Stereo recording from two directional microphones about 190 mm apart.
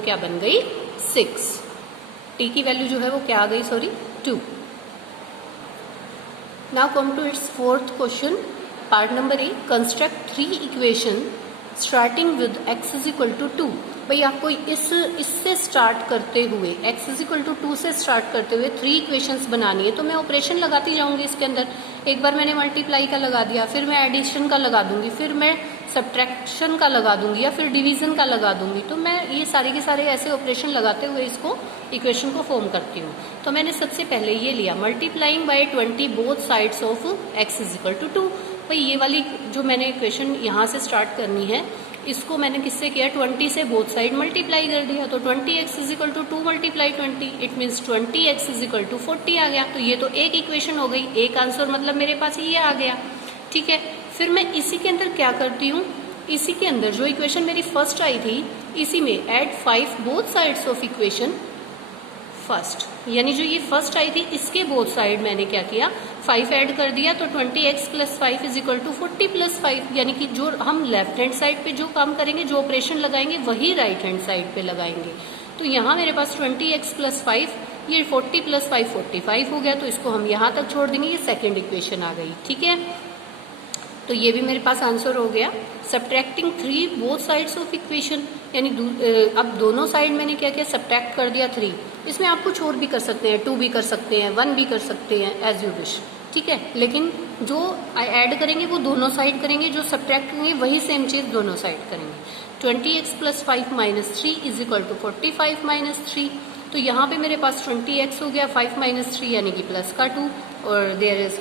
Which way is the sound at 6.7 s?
25° left (ahead or behind).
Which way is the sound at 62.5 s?
30° left (ahead or behind).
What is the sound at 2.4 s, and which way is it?
A woman's voice, 25° left (ahead or behind).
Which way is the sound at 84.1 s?
30° left (ahead or behind).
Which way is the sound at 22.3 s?
25° left (ahead or behind).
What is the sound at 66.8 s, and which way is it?
A woman's voice, 30° left (ahead or behind).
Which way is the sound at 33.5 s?
30° left (ahead or behind).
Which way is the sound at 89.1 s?
25° left (ahead or behind).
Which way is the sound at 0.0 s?
30° left (ahead or behind).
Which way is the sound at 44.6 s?
30° left (ahead or behind).